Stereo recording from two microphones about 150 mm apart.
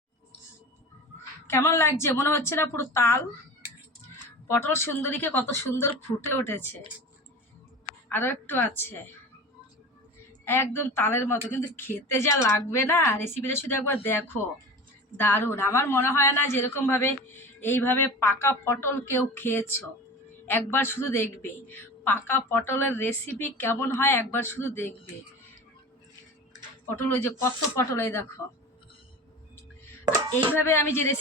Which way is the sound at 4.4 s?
15° left (ahead or behind).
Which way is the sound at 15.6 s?
15° left (ahead or behind).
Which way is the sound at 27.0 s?
15° left (ahead or behind).